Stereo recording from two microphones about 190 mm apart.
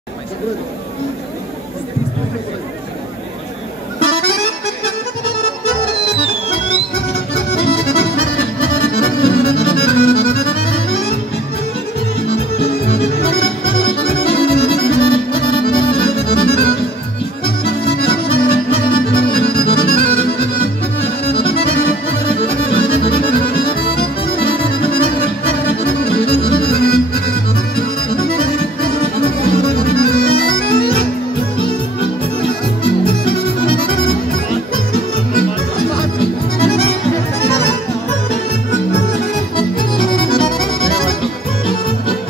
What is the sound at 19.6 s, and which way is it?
Music, 30° left (ahead or behind).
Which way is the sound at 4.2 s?
60° left (ahead or behind).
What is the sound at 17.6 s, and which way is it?
Accordion, 60° left (ahead or behind).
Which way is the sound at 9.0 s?
55° left (ahead or behind).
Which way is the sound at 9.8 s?
55° left (ahead or behind).